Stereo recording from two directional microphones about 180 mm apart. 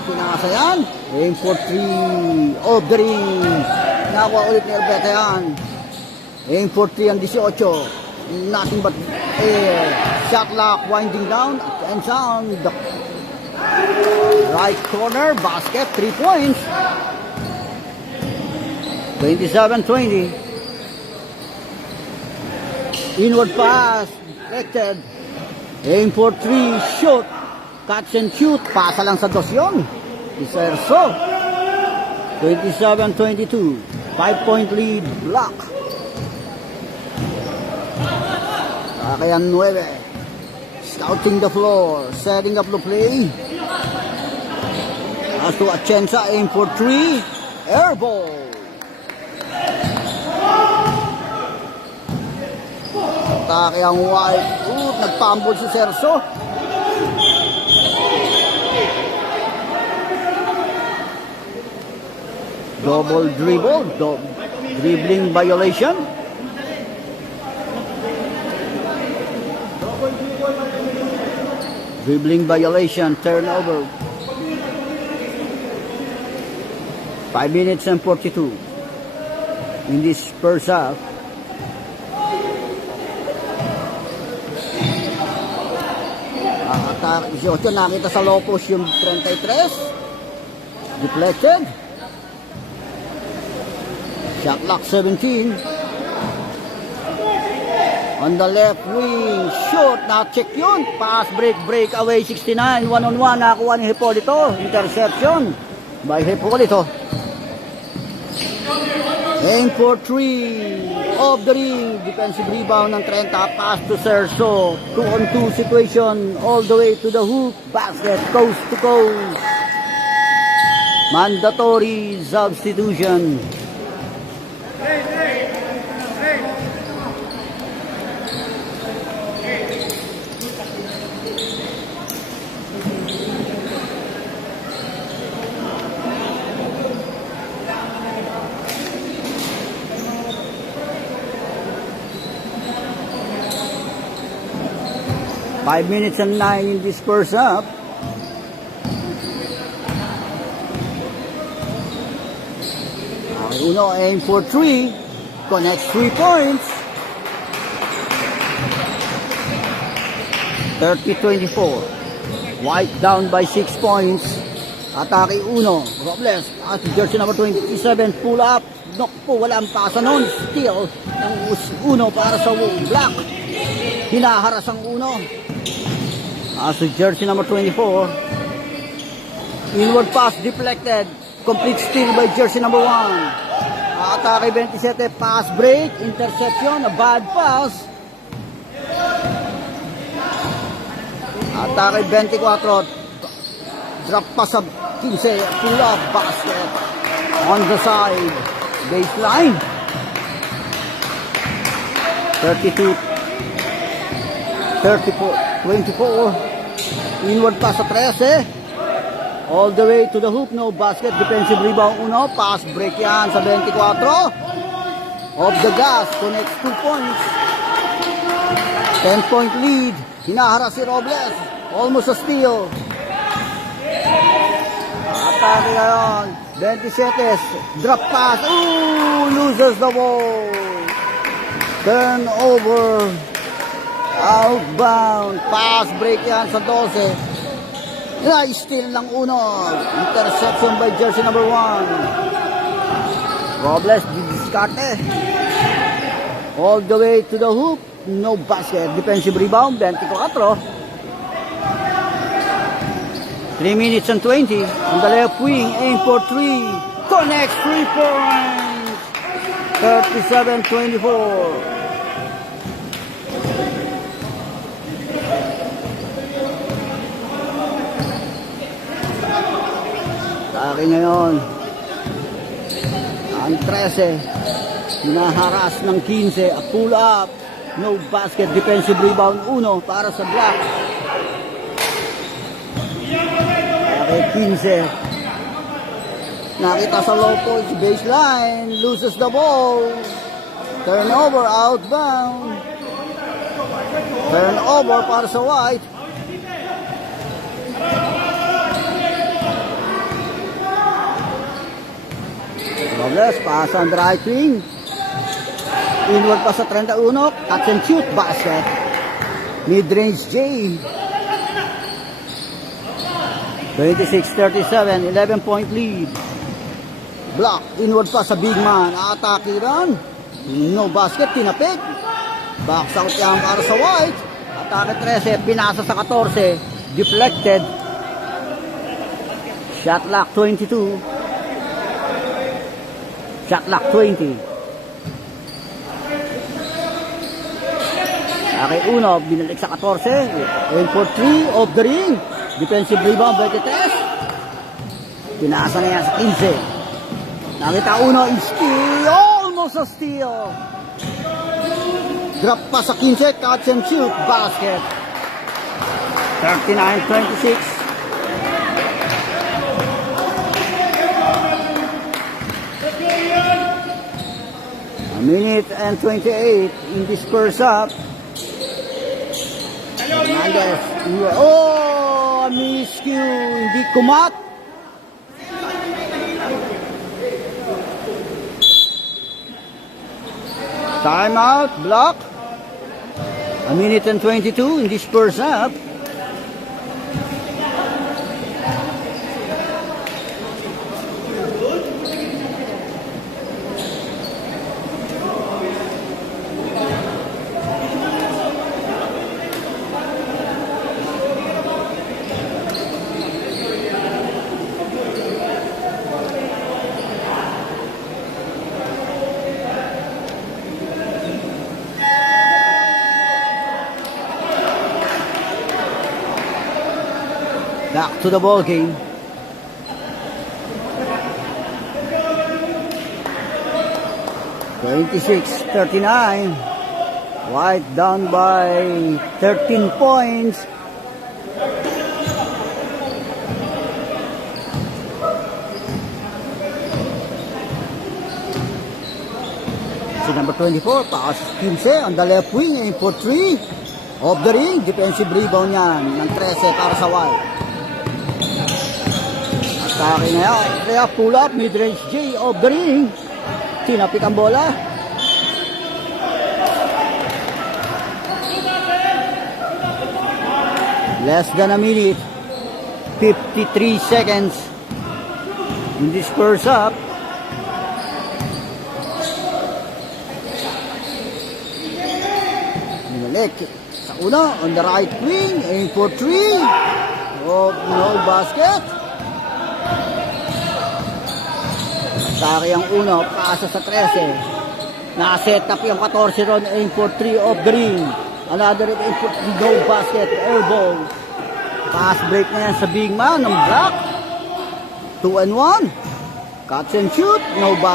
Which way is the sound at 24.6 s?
20° right (ahead or behind).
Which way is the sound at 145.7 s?
15° right (ahead or behind).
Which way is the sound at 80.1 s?
15° left (ahead or behind).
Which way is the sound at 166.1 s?
25° right (ahead or behind).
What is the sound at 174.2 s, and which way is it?
Speech, 30° right (ahead or behind).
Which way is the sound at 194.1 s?
20° left (ahead or behind).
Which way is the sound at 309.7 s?
20° right (ahead or behind).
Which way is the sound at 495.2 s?
15° left (ahead or behind).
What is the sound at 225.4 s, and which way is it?
Speech, 15° right (ahead or behind).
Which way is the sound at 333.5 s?
10° right (ahead or behind).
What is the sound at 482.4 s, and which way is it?
Speech, 25° right (ahead or behind).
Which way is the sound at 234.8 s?
15° right (ahead or behind).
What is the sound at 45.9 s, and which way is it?
Speech, 30° left (ahead or behind).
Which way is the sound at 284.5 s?
15° right (ahead or behind).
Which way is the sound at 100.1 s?
30° left (ahead or behind).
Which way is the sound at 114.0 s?
5° right (ahead or behind).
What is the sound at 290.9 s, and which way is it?
Speech, 25° left (ahead or behind).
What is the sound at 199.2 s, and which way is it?
Speech, 10° left (ahead or behind).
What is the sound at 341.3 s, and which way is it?
Speech, 25° right (ahead or behind).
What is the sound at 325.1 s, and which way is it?
Speech, centre (ahead or behind).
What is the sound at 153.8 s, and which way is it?
Speech, 25° left (ahead or behind).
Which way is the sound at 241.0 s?
25° left (ahead or behind).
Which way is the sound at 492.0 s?
20° right (ahead or behind).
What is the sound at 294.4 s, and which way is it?
Speech, 20° left (ahead or behind).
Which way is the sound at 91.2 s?
30° left (ahead or behind).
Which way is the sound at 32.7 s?
30° right (ahead or behind).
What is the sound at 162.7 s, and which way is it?
Speech, 10° right (ahead or behind).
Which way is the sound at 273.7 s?
25° right (ahead or behind).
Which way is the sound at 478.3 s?
25° left (ahead or behind).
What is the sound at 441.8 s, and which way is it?
Speech, 20° left (ahead or behind).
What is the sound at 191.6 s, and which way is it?
Speech, 10° left (ahead or behind).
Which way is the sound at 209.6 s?
25° right (ahead or behind).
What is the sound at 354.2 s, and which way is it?
Speech, 15° left (ahead or behind).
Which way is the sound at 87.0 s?
25° left (ahead or behind).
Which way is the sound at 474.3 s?
25° left (ahead or behind).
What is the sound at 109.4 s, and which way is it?
Speech, 25° left (ahead or behind).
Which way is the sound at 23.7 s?
25° right (ahead or behind).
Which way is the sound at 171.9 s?
35° right (ahead or behind).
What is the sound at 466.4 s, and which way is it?
Speech, 10° left (ahead or behind).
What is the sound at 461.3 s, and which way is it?
A man's voice, 25° right (ahead or behind).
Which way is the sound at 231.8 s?
20° right (ahead or behind).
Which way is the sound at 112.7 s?
25° left (ahead or behind).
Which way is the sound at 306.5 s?
20° right (ahead or behind).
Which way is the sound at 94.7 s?
30° left (ahead or behind).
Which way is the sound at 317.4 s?
20° left (ahead or behind).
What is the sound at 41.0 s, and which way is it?
Speech, 25° left (ahead or behind).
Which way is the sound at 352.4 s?
25° left (ahead or behind).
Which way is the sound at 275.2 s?
30° right (ahead or behind).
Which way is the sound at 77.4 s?
10° left (ahead or behind).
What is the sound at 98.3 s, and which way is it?
Speech, 30° left (ahead or behind).